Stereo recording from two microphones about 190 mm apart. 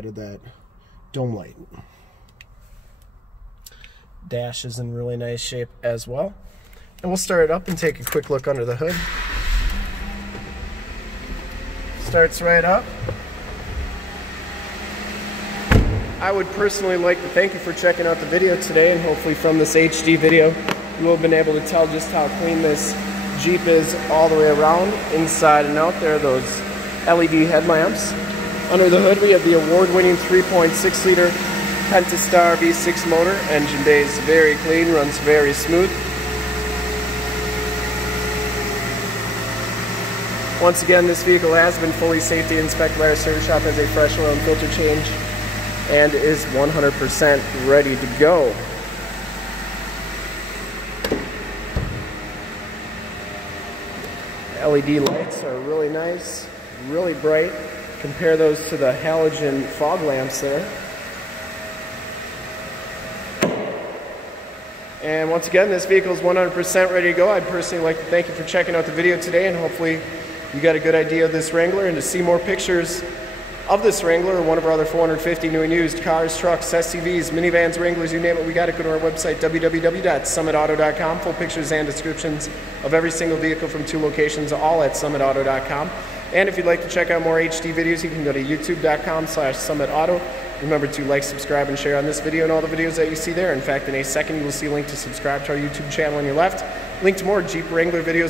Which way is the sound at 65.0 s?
5° left (ahead or behind).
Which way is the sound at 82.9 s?
Centre (ahead or behind).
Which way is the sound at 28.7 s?
30° left (ahead or behind).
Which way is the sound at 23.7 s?
25° left (ahead or behind).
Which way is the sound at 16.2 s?
5° left (ahead or behind).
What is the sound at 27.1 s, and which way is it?
Speech, 15° left (ahead or behind).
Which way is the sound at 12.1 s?
35° left (ahead or behind).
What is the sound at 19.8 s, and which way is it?
Speech, 35° left (ahead or behind).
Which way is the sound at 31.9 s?
5° left (ahead or behind).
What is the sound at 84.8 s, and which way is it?
A man's voice, centre (ahead or behind).